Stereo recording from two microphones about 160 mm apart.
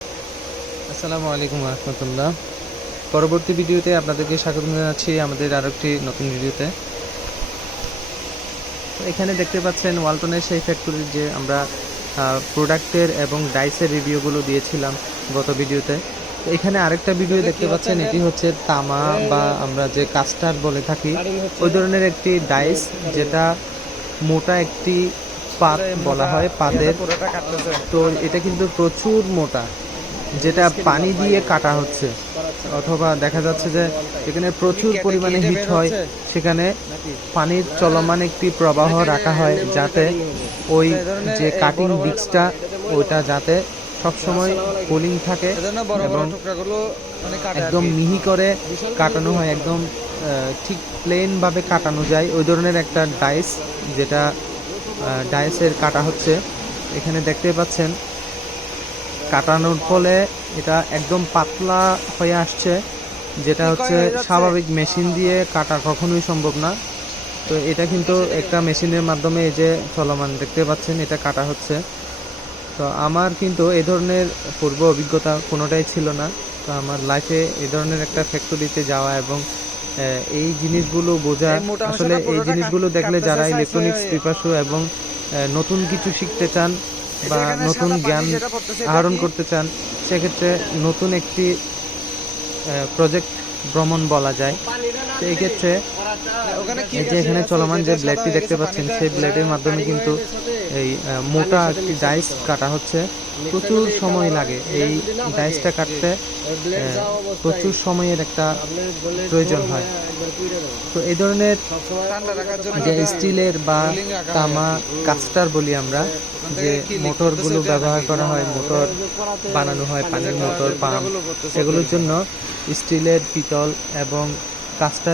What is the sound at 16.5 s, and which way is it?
Speech, 15° right (ahead or behind).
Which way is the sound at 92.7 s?
10° right (ahead or behind).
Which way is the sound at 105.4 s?
15° right (ahead or behind).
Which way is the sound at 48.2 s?
20° right (ahead or behind).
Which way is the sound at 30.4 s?
15° right (ahead or behind).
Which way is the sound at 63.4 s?
15° right (ahead or behind).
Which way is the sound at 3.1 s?
15° right (ahead or behind).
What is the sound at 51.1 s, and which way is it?
Speech, 20° right (ahead or behind).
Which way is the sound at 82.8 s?
15° right (ahead or behind).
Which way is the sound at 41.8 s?
15° right (ahead or behind).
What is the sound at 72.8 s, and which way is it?
Speech, 20° right (ahead or behind).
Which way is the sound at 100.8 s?
15° right (ahead or behind).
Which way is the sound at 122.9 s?
15° right (ahead or behind).